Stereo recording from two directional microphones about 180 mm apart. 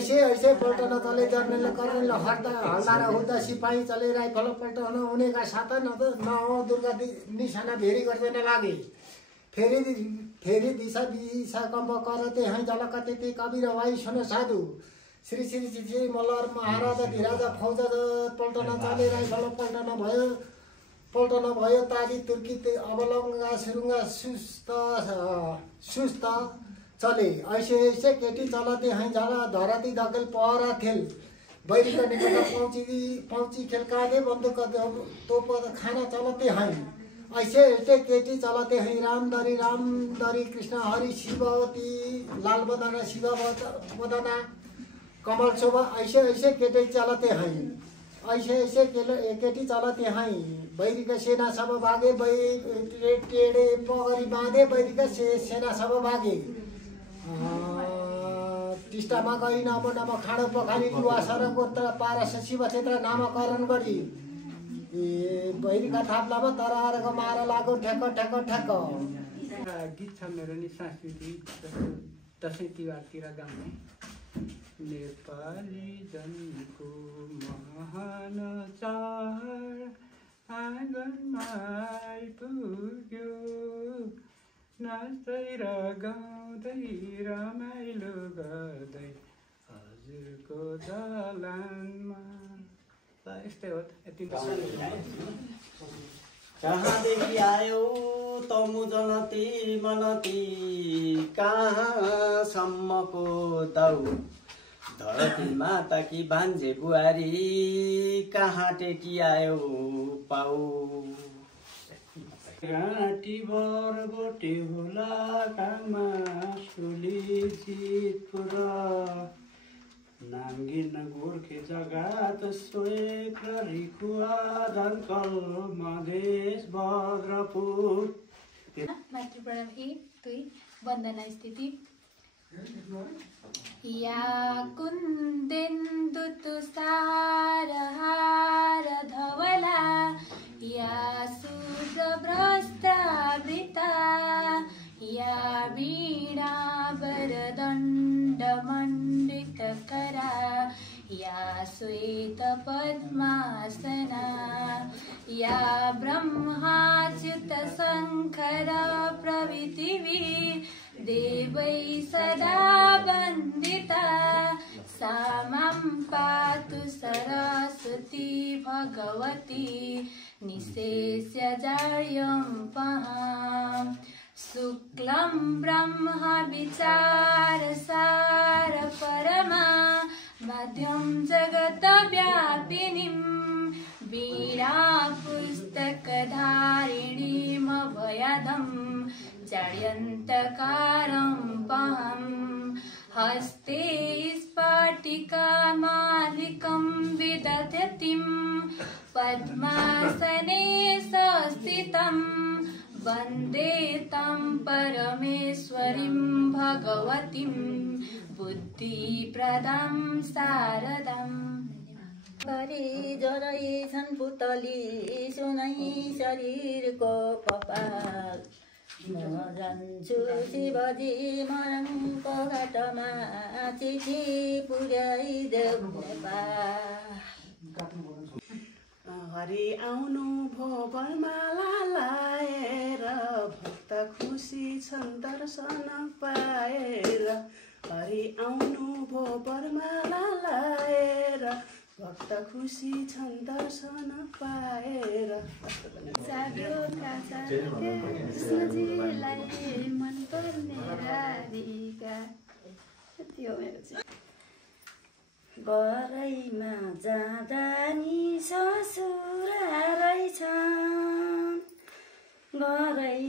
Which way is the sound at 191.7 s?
20° left (ahead or behind).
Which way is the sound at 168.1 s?
20° left (ahead or behind).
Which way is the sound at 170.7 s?
20° left (ahead or behind).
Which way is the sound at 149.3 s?
20° left (ahead or behind).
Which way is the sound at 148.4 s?
20° left (ahead or behind).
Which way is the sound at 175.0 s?
20° left (ahead or behind).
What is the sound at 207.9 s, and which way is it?
Female singing, 20° left (ahead or behind).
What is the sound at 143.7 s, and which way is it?
Child singing, 20° left (ahead or behind).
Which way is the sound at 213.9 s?
20° left (ahead or behind).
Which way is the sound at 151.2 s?
20° left (ahead or behind).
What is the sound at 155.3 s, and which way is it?
Child singing, 20° left (ahead or behind).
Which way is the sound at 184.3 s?
20° left (ahead or behind).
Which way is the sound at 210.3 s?
20° left (ahead or behind).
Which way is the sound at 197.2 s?
20° left (ahead or behind).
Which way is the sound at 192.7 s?
20° left (ahead or behind).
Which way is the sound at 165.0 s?
20° left (ahead or behind).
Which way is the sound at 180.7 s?
20° left (ahead or behind).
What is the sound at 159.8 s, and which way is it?
Music, 20° left (ahead or behind).